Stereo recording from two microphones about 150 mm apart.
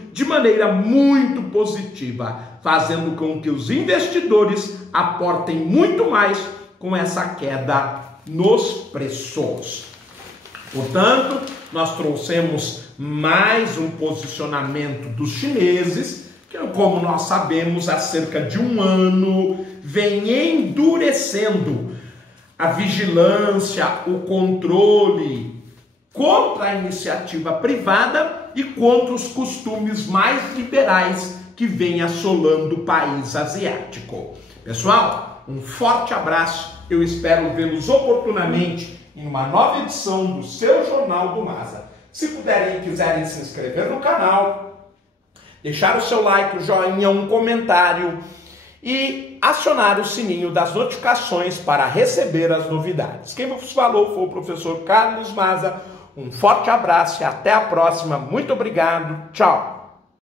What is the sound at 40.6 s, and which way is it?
Speech, 55° right (ahead or behind).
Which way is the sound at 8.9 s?
10° right (ahead or behind).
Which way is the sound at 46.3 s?
30° right (ahead or behind).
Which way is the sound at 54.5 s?
15° right (ahead or behind).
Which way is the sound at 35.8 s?
Centre (ahead or behind).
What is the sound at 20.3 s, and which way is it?
Speech, 10° right (ahead or behind).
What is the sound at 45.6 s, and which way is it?
Speech, 35° right (ahead or behind).